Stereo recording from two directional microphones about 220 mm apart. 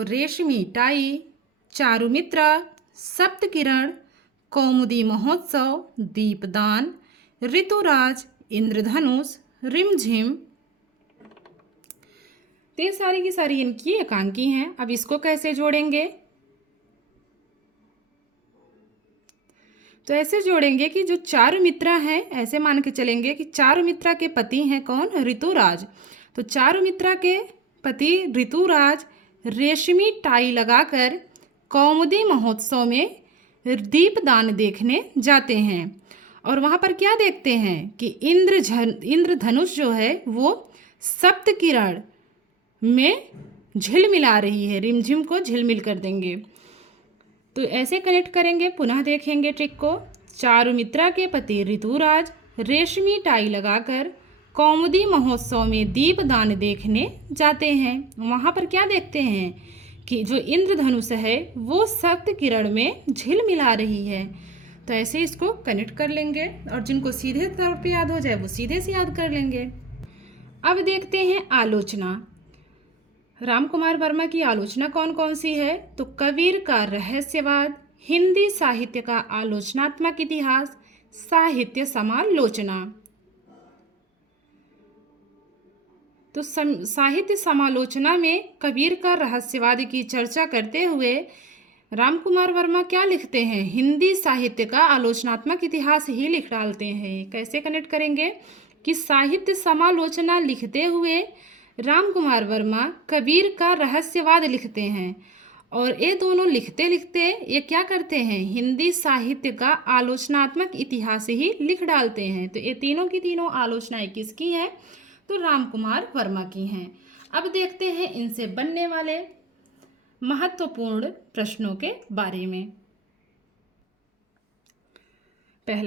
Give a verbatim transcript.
रेशमी टाई, चारुमित्र, सप्तकिरण, कौमुदी महोत्सव, दीपदान, ऋतुराज, इंद्रधनुष, रिमझिम। तो ये सारी की सारी इनकी एकांकी हैं। अब इसको कैसे जोड़ेंगे? तो ऐसे जोड़ेंगे कि जो चारुमित्रा है, ऐसे मान के चलेंगे कि चारुमित्रा के पति हैं कौन? ऋतुराज। तो चारुमित्रा के पति ऋतुराज रेशमी टाई लगाकर कौमुदी महोत्सव में दीपदान देखने जाते हैं और वहाँ पर क्या देखते हैं कि इंद्र इंद्रधनुष जो है वो सप्तकिरण में झिलमिला रही है, रिमझिम को झिलमिल कर देंगे। तो ऐसे कनेक्ट करेंगे, पुनः देखेंगे ट्रिक को। चारुमित्रा के पति ऋतुराज रेशमी टाई लगाकर कौमुदी महोत्सव में दीपदान देखने जाते हैं। वहाँ पर क्या देखते हैं कि जो इंद्रधनुष है वो सप्तकिरण में झिलमिला रही है। तो ऐसे इसको कनेक्ट कर लेंगे और जिनको सीधे तौर पे याद हो जाए वो सीधे से याद कर लेंगे। अब देखते हैं आलोचना। राम कुमार वर्मा की आलोचना कौन कौन सी है? तो कबीर का रहस्यवाद, हिंदी साहित्य का आलोचनात्मक इतिहास, साहित्य समालोचना। तो साहित्य समालोचना में कबीर का रहस्यवाद की चर्चा करते हुए राम कुमार वर्मा क्या लिखते हैं? हिंदी साहित्य का आलोचनात्मक इतिहास ही लिख डालते हैं। कैसे कनेक्ट करेंगे कि साहित्य समालोचना लिखते हुए राम कुमार वर्मा कबीर का रहस्यवाद लिखते हैं और ये दोनों लिखते लिखते ये क्या करते हैं? हिंदी साहित्य का आलोचनात्मक इतिहास ही लिख डालते हैं। तो ये तीनों की तीनों आलोचनाएं किसकी हैं? तो राम कुमार वर्मा की हैं। अब देखते हैं इनसे बनने वाले महत्वपूर्ण प्रश्नों के बारे में।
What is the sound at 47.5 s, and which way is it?
A woman's voice, 30° right (ahead or behind).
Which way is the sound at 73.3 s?
25° right (ahead or behind).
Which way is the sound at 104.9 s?
35° right (ahead or behind).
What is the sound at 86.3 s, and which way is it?
A woman's voice, 35° right (ahead or behind).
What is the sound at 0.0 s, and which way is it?
Speech, 45° right (ahead or behind).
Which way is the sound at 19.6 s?
35° right (ahead or behind).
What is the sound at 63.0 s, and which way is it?
A woman's voice, 30° right (ahead or behind).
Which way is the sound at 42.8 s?
35° right (ahead or behind).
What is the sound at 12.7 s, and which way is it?
A woman's voice, 30° right (ahead or behind).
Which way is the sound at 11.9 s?
45° right (ahead or behind).